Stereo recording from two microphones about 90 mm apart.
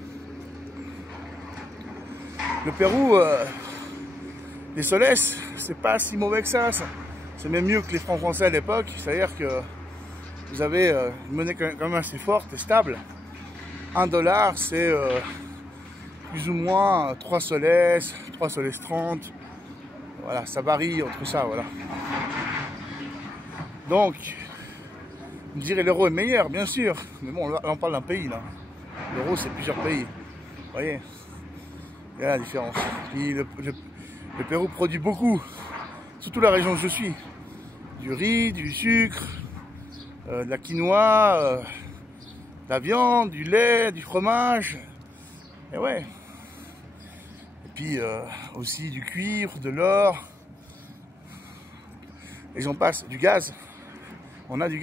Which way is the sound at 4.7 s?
20° right (ahead or behind).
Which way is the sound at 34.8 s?
20° right (ahead or behind).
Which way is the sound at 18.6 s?
20° right (ahead or behind).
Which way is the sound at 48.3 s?
45° right (ahead or behind).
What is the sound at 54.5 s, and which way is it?
A man's voice, 30° right (ahead or behind).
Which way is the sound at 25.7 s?
25° right (ahead or behind).